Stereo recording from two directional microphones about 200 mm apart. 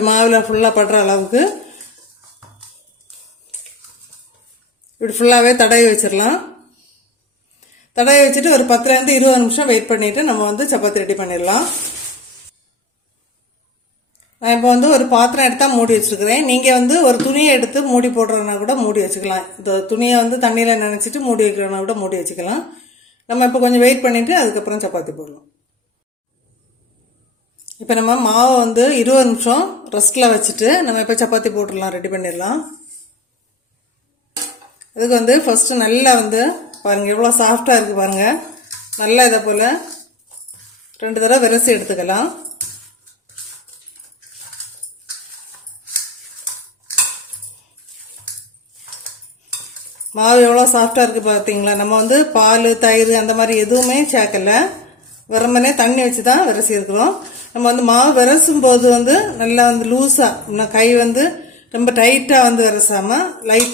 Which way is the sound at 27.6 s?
30° left (ahead or behind).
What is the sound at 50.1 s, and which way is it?
Speech, 40° left (ahead or behind).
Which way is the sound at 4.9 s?
35° left (ahead or behind).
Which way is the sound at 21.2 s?
30° left (ahead or behind).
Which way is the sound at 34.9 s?
40° left (ahead or behind).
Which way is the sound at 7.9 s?
35° left (ahead or behind).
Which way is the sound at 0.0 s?
35° left (ahead or behind).